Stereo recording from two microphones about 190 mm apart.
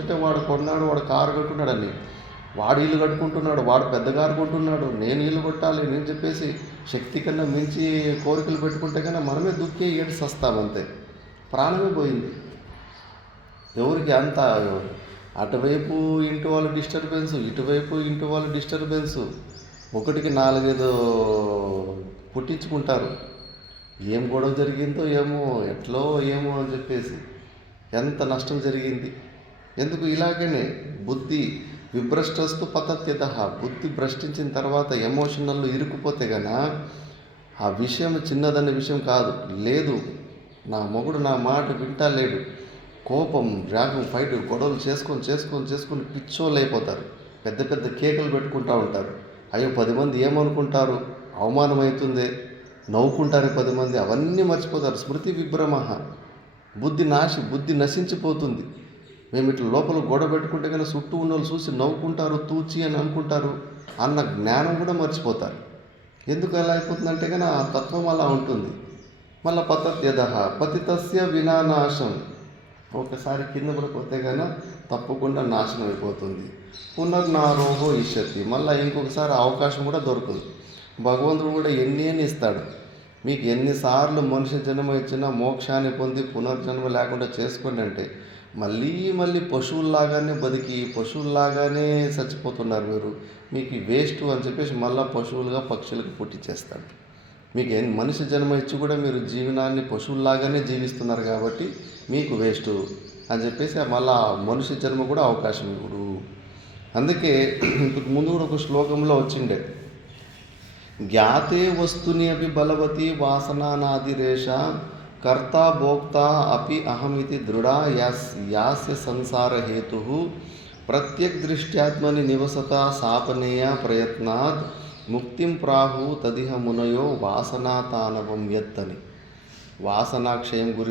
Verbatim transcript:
అయితే వాడు కొన్నాడు, వాడు కారు కట్టుకున్నాడని, వాడు ఇల్లు కట్టుకుంటున్నాడు, వాడు పెద్ద కారు కొంటున్నాడు, నేను ఇల్లు కొట్టాలి నేను చెప్పేసి శక్తి కన్నా మించి కోరికలు పెట్టుకుంటే కన్నా మనమే దుఃఖి ఏడు సస్తామంతే, ప్రాణమే పోయింది. ఎవరికి అంత అటువైపు ఇంటి వాళ్ళ డిస్టర్బెన్సు, ఇటువైపు ఇంటి వాళ్ళ డిస్టర్బెన్సు, ఒకటికి నాలుగైదు పుట్టించుకుంటారు. ఏం గొడవ జరిగిందో ఏమో, ఎట్లో ఏమో అని చెప్పేసి ఎంత నష్టం జరిగింది. ఎందుకు ఇలాగనే బుద్ధి విభ్రష్టస్తు పతత్యత, బుద్ధి భ్రష్టించిన తర్వాత ఎమోషనల్లో ఇరుక్కుపోతే గనా ఆ విషయం చిన్నదనే విషయం కాదు, లేదు నా మొగుడు నా మాట వింటా లేడు, కోపం రాగం ఫైట్ గొడవలు చేసుకొని చేసుకొని చేసుకొని పిచ్చోళ్ళు అయిపోతారు. పెద్ద పెద్ద కేకలు పెట్టుకుంటూ ఉంటారు. అయ్యో పది మంది ఏమనుకుంటారు, అవమానం అవుతుందే, నవ్వుకుంటారు పది మంది, అవన్నీ మర్చిపోతారు. స్మృతి విభ్రమ, బుద్ధి నాశి బుద్ధి నశించిపోతుంది. మేము ఇట్లా లోపల గొడవ పెట్టుకుంటే కానీ చుట్టూ ఉన్న వాళ్ళు చూసి నవ్వుకుంటారు, తూచి అని అనుకుంటారు అన్న జ్ఞానం కూడా మర్చిపోతారు. ఎందుకు అలా అయిపోతుందంటే కానీ ఆ తత్వం అలా ఉంటుంది. మళ్ళీ పతత్యద పతితస్య వినానాశం, ఒకసారి కింద పడిపోతే కానీ తప్పకుండా నాశనం అయిపోతుంది. పునర్నారోహో ఇష్యతి, మళ్ళీ ఇంకొకసారి అవకాశం కూడా దొరుకుతుంది. భగవంతుడు కూడా ఎన్ని అని ఇస్తాడు. మీకు ఎన్నిసార్లు మనిషి జన్మ ఇచ్చినా మోక్షాన్ని పొంది పునర్జన్మ లేకుండా చేసుకోండి అంటే మళ్ళీ మళ్ళీ పశువుల్లాగానే బతికి పశువుల్లాగానే చచ్చిపోతున్నారు మీరు, మీకు వేస్ట్ అని చెప్పేసి మళ్ళీ పశువులుగా పక్షులకు పుట్టించేస్తాడు. మీకు ఎన్ని మనిషి జన్మ ఇచ్చి కూడా మీరు జీవనాన్ని పశువుల్లాగానే జీవిస్తున్నారు కాబట్టి మీకు వేస్ట్ అని చెప్పేసి మళ్ళీ మనిషి జన్మ కూడా అవకాశం ఇవ్వడు. అందుకే ఇంతకు ముందు కూడా ఒక శ్లోకంలో వచ్చిండే, జ్ఞాతే వస్తుని అపి బలవతి వాసనానాదిరేష కర్త భోక్త అపి అహమితి దృఢా యాస్ యాస్య సంసార హేతు ప్రత్యక్ దృష్ట్యాత్మని నివసత సాపనేయ ప్రయత్నాత్ ముక్తిం ప్రాహు తదిహ మునయో వాసనా తానవం యత్తని. వాసనాక్షయం గురించి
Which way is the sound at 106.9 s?
30° right (ahead or behind).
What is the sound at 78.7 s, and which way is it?
A man's voice, 25° right (ahead or behind).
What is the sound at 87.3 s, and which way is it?
A man's voice, 30° right (ahead or behind).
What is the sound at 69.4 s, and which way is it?
A man's voice, 30° right (ahead or behind).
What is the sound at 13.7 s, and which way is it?
A man's voice, 30° right (ahead or behind).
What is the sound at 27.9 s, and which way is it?
A man's voice, 25° right (ahead or behind).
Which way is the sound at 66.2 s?
25° right (ahead or behind).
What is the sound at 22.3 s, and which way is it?
A man's voice, 25° right (ahead or behind).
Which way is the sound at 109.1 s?
35° right (ahead or behind).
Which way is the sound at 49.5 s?
25° right (ahead or behind).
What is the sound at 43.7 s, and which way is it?
A man's voice, 30° right (ahead or behind).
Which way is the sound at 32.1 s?
25° right (ahead or behind).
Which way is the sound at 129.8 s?
35° right (ahead or behind).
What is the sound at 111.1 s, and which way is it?
A man's voice, 35° right (ahead or behind).